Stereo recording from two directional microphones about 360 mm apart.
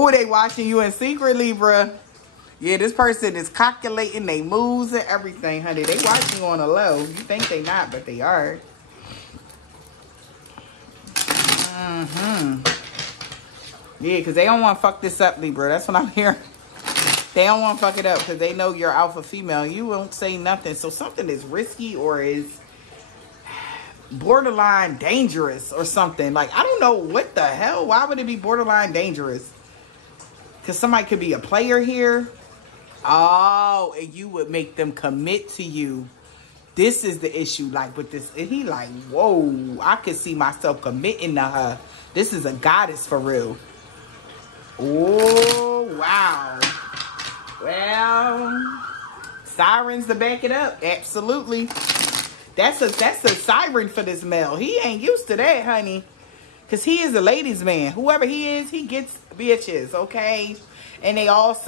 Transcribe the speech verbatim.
Oh, they watching you in secret, Libra. Yeah, this person is calculating their moves and everything, honey. They watching you on the low. You think they not, but they are. Mm-hmm. Yeah, because they don't want to fuck this up, Libra. That's what I'm hearing. They don't want to fuck it up because they know you're alpha female. You won't say nothing. So something is risky or is borderline dangerous or something. Like, I don't know what the hell. Why would it be borderline dangerous? Because somebody could be a player here. Oh, and you would make them commit to you. This is the issue. Like with this. And he like, whoa, I could see myself committing to her. This is a goddess for real. Oh, wow. Well, sirens to back it up. Absolutely. That's a that's a siren for this male. He ain't used to that, honey. Because he is a ladies' man. Whoever he is, he gets bitches, okay? And they all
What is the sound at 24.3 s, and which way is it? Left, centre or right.
Speech, left.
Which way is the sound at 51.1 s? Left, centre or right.
Centre.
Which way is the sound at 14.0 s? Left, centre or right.
Centre.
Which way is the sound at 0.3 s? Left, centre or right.
Centre.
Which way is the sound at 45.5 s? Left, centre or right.
Centre.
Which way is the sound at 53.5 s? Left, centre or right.
Centre.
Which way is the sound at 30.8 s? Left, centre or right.
Centre.